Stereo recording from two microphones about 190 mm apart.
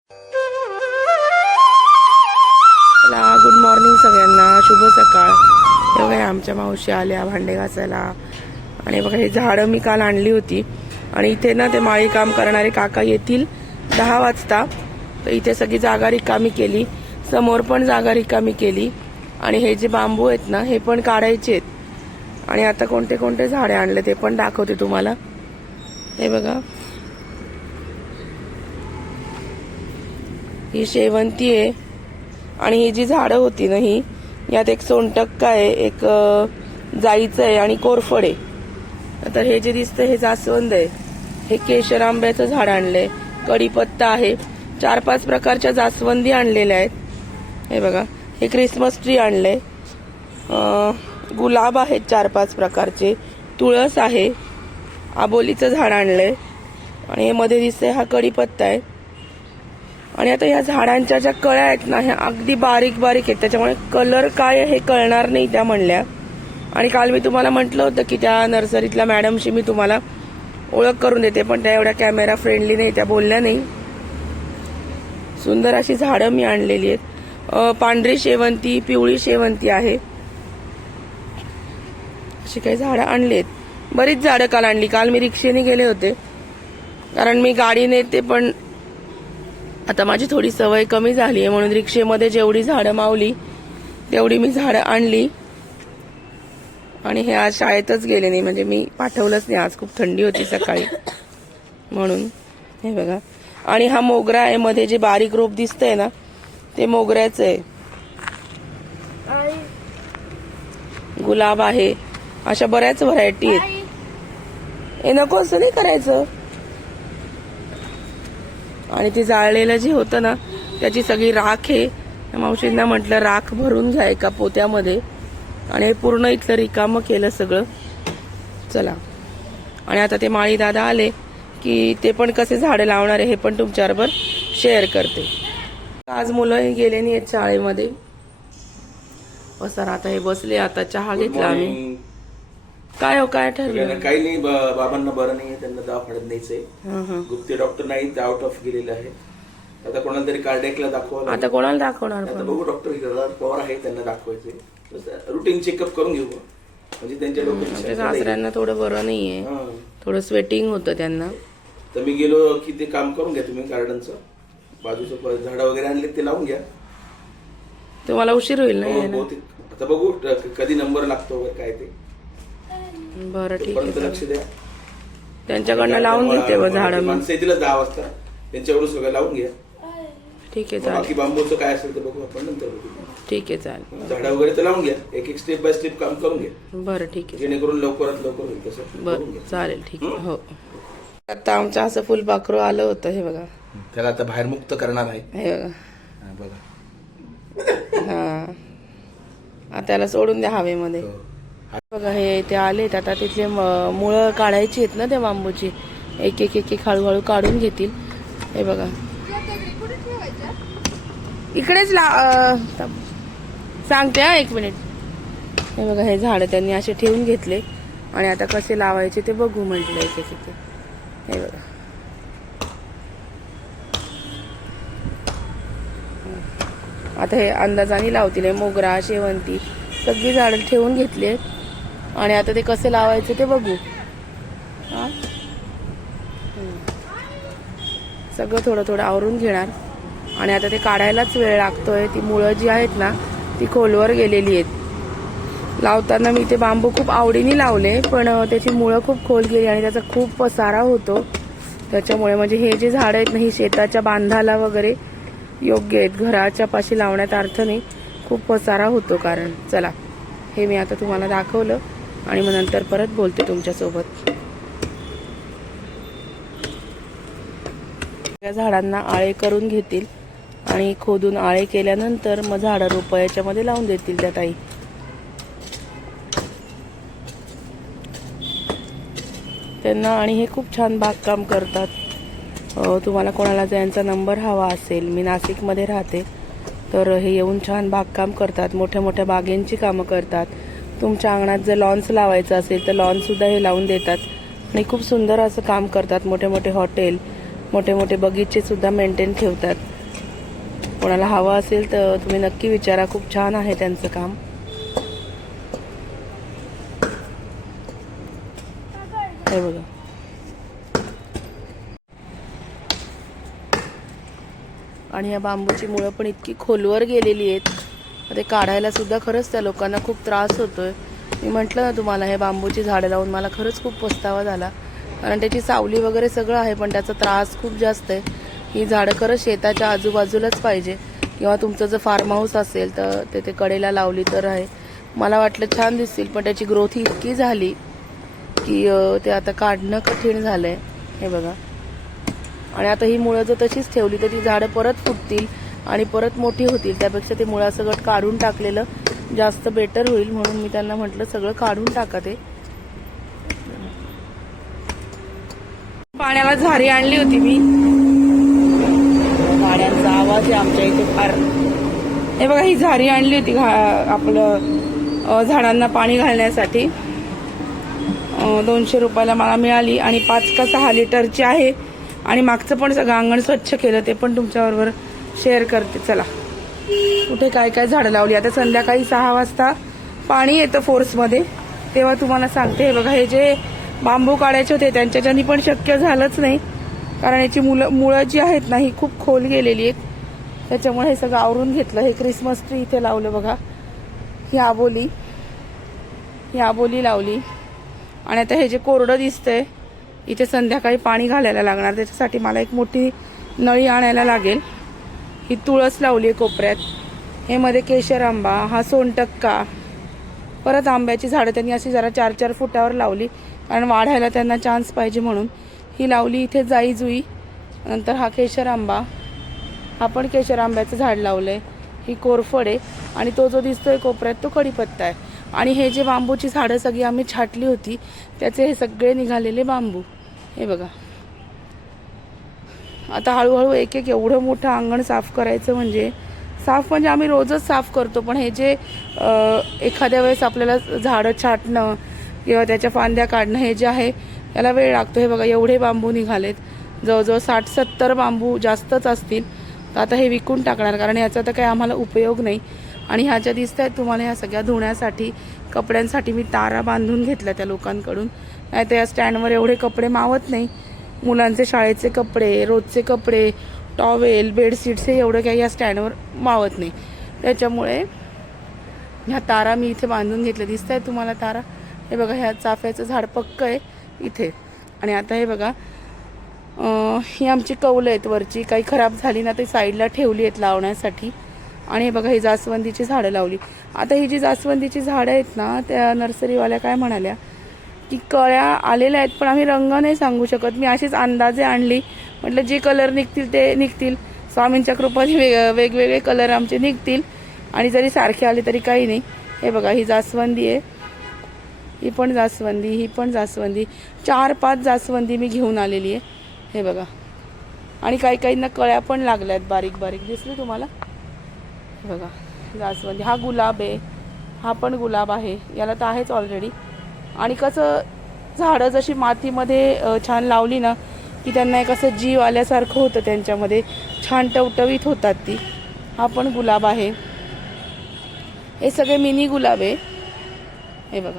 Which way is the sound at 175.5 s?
10° right (ahead or behind).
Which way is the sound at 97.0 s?
Centre (ahead or behind).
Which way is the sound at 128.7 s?
15° left (ahead or behind).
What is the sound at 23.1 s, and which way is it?
Speech, 15° right (ahead or behind).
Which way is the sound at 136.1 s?
Centre (ahead or behind).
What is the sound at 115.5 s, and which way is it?
Speech, 15° right (ahead or behind).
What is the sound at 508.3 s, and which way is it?
Speech, centre (ahead or behind).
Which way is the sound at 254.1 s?
10° right (ahead or behind).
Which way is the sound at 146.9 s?
10° left (ahead or behind).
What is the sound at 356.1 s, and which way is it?
A woman's voice, centre (ahead or behind).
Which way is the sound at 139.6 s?
5° right (ahead or behind).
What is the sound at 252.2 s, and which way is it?
Speech, 10° right (ahead or behind).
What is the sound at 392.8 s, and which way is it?
Speech, 10° left (ahead or behind).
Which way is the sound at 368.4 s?
Centre (ahead or behind).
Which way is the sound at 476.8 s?
Centre (ahead or behind).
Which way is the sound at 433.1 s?
Centre (ahead or behind).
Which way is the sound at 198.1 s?
Centre (ahead or behind).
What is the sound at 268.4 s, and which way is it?
Speech, centre (ahead or behind).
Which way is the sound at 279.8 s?
5° left (ahead or behind).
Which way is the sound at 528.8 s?
Centre (ahead or behind).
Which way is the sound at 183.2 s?
Centre (ahead or behind).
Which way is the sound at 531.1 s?
Centre (ahead or behind).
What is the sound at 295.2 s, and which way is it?
Speech, 5° left (ahead or behind).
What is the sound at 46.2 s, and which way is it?
Speech, 5° left (ahead or behind).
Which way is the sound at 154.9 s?
Centre (ahead or behind).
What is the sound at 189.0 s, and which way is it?
Speech, centre (ahead or behind).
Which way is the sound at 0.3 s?
Centre (ahead or behind).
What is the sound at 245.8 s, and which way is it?
Speech, centre (ahead or behind).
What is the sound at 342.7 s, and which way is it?
Speech, 10° left (ahead or behind).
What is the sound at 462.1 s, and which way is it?
Speech, 20° right (ahead or behind).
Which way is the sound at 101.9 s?
Centre (ahead or behind).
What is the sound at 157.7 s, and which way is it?
Speech, centre (ahead or behind).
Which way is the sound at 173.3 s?
Centre (ahead or behind).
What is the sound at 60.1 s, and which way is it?
Speech, 5° right (ahead or behind).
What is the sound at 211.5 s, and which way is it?
A woman's voice, 15° right (ahead or behind).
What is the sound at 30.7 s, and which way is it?
Speech, centre (ahead or behind).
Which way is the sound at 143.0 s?
Centre (ahead or behind).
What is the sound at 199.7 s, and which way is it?
Speech, centre (ahead or behind).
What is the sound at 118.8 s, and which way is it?
Speech, 20° right (ahead or behind).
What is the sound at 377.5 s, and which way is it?
A woman's voice, 25° right (ahead or behind).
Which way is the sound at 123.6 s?
20° right (ahead or behind).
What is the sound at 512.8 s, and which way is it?
Speech, 5° left (ahead or behind).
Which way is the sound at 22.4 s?
10° right (ahead or behind).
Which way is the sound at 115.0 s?
15° right (ahead or behind).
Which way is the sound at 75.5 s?
15° right (ahead or behind).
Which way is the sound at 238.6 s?
5° right (ahead or behind).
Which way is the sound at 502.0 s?
5° right (ahead or behind).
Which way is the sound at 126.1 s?
Centre (ahead or behind).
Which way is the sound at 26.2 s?
Centre (ahead or behind).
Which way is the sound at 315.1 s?
5° left (ahead or behind).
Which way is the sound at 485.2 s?
10° right (ahead or behind).